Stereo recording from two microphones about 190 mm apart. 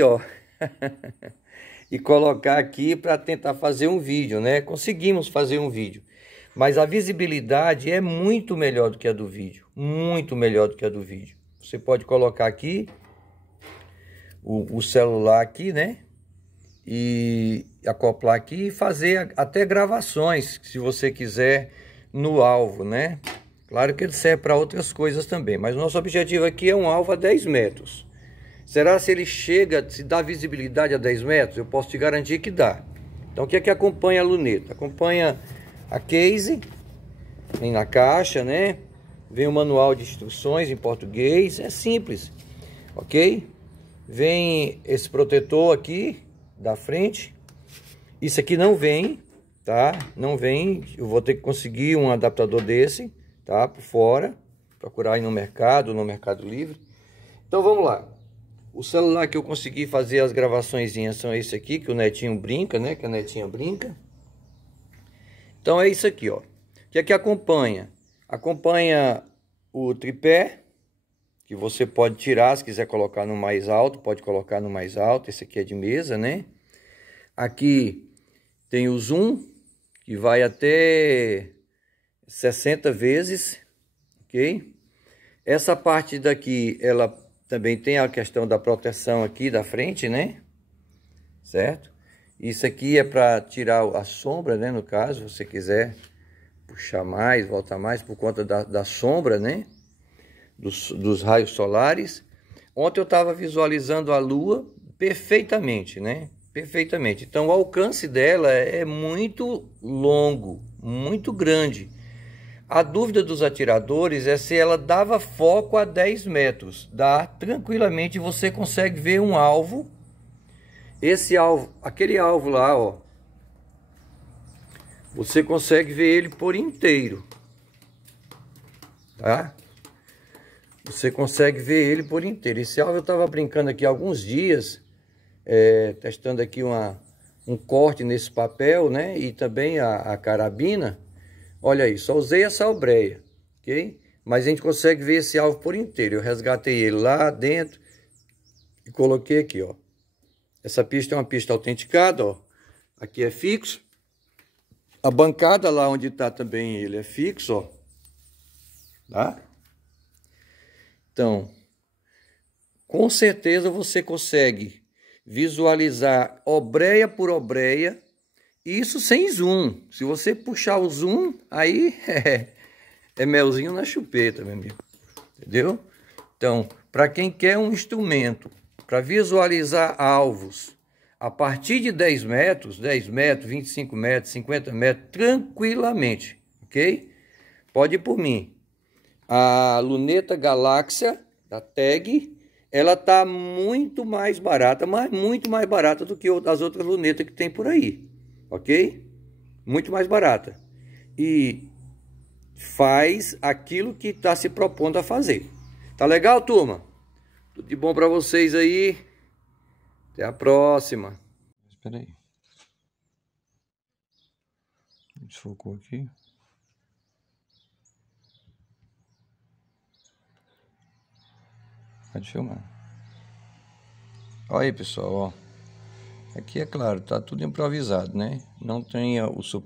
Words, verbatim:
Ó, e colocar aqui para tentar fazer um vídeo, né? Conseguimos fazer um vídeo, mas a visibilidade é muito melhor do que a do vídeo, muito melhor do que a do vídeo. Você pode colocar aqui o, o celular aqui, né? E acoplar aqui e fazer até gravações, se você quiser, no alvo, né? Claro que ele serve para outras coisas também, mas o nosso objetivo aqui é um alvo a dez metros. Será se ele chega, se dá visibilidade a dez metros? Eu posso te garantir que dá. Então o que é que acompanha a luneta? Acompanha a case, vem na caixa, né? Vem o manual de instruções em português, é simples, ok? Vem esse protetor aqui da frente. Isso aqui não vem, tá? Não vem, eu vou ter que conseguir um adaptador desse, tá? Por fora, procurar aí no mercado, no Mercado Livre. Então vamos lá. O celular que eu consegui fazer as gravaçõezinhas são esse aqui, que o Netinho brinca, né? Que a Netinha brinca. Então é isso aqui, ó. O que é que acompanha? Acompanha o tripé, que você pode tirar, se quiser colocar no mais alto, pode colocar no mais alto. Esse aqui é de mesa, né? Aqui tem o zoom, que vai até sessenta vezes, ok? Essa parte daqui, ela também tem a questão da proteção aqui da frente, né? Certo? Isso aqui é para tirar a sombra, né? No caso, se você quiser puxar mais, voltar mais por conta da, da sombra, né? Dos, dos raios solares. Ontem eu estava visualizando a lua perfeitamente, né? Perfeitamente. Então o alcance dela é muito longo, muito grande. A dúvida dos atiradores é se ela dava foco a dez metros. Dá, tranquilamente você consegue ver um alvo. Esse alvo, aquele alvo lá, ó. Você consegue ver ele por inteiro. Tá? Você consegue ver ele por inteiro. Esse alvo eu estava brincando aqui há alguns dias. É, testando aqui uma, um corte nesse papel, né? E também a, a carabina. Olha aí, só usei essa albreia, ok? Mas a gente consegue ver esse alvo por inteiro. Eu resgatei ele lá dentro e coloquei aqui, ó. Essa pista é uma pista autenticada, ó. Aqui é fixo. A bancada lá onde tá também ele é fixo, ó. Tá? Então, com certeza você consegue visualizar obreia por obreia. Isso sem zoom. Se você puxar o zoom, aí é, é melzinho na chupeta, meu amigo. Entendeu? Então, para quem quer um instrumento para visualizar alvos a partir de dez metros, dez metros, vinte e cinco metros, cinquenta metros, tranquilamente, ok? Pode ir por mim. A luneta Galáxia da Tag, ela tá muito mais barata, mas muito mais barata do que as outras lunetas que tem por aí. Ok? Muito mais barata. E faz aquilo que está se propondo a fazer. Tá legal, turma? Tudo de bom para vocês aí. Até a próxima. Espera aí. Desfocou aqui. Pode filmar. Olha aí, pessoal, ó. Aqui é claro, tá tudo improvisado, né? Não tem o suporte.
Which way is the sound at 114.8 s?
5° left (ahead or behind).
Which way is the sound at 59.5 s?
Centre (ahead or behind).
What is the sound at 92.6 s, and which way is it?
Speech, 10° left (ahead or behind).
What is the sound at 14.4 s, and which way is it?
Speech, centre (ahead or behind).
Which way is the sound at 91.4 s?
10° left (ahead or behind).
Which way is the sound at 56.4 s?
5° right (ahead or behind).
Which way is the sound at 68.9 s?
10° left (ahead or behind).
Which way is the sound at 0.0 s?
10° left (ahead or behind).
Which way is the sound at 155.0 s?
35° left (ahead or behind).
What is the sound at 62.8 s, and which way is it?
Speech, 15° right (ahead or behind).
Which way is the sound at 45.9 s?
15° left (ahead or behind).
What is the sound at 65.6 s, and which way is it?
Speech, 5° left (ahead or behind).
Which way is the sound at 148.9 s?
20° left (ahead or behind).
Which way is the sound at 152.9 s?
10° right (ahead or behind).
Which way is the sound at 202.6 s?
15° left (ahead or behind).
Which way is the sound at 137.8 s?
15° left (ahead or behind).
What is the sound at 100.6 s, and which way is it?
A man's voice, 15° left (ahead or behind).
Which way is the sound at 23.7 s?
10° left (ahead or behind).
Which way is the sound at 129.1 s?
10° left (ahead or behind).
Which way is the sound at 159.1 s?
10° left (ahead or behind).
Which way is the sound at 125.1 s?
5° left (ahead or behind).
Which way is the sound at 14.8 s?
10° left (ahead or behind).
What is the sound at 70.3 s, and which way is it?
Speech, 10° left (ahead or behind).